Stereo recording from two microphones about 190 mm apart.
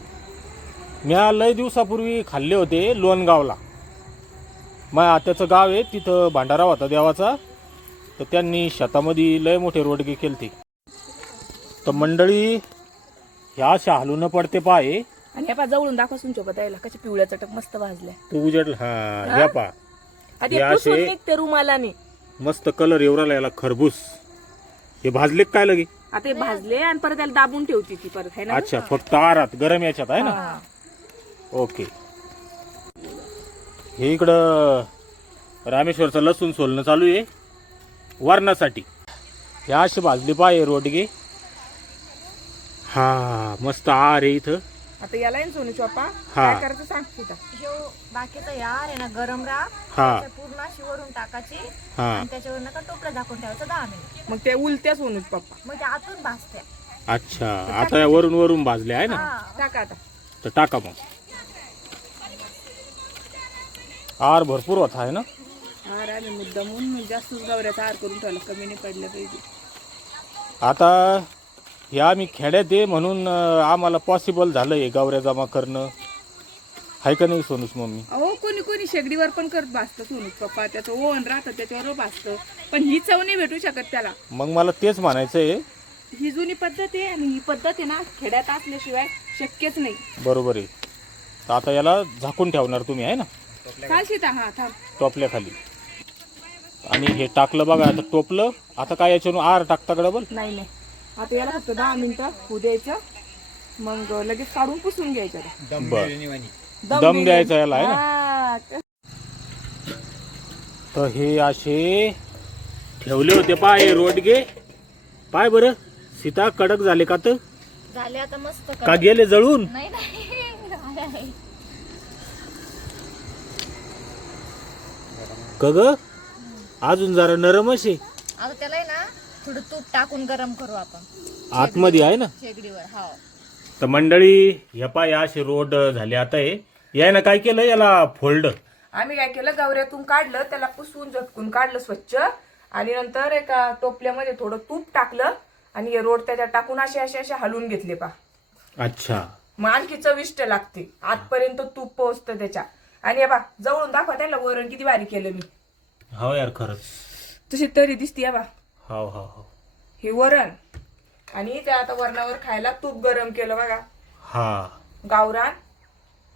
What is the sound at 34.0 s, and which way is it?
A man's voice, 5° left (ahead or behind).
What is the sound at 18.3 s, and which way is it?
A man's voice, 5° left (ahead or behind).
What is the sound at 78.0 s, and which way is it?
Speech, 55° right (ahead or behind).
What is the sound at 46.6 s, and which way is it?
Speech, 40° right (ahead or behind).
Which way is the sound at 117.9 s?
40° right (ahead or behind).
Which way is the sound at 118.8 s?
10° left (ahead or behind).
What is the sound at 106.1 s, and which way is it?
Frog, 55° left (ahead or behind).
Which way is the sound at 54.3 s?
50° right (ahead or behind).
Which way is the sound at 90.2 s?
5° left (ahead or behind).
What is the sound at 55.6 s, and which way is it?
Speech, 15° left (ahead or behind).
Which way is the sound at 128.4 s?
45° right (ahead or behind).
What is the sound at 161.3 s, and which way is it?
A woman's voice, 25° left (ahead or behind).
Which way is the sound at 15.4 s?
30° right (ahead or behind).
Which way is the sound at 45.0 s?
45° right (ahead or behind).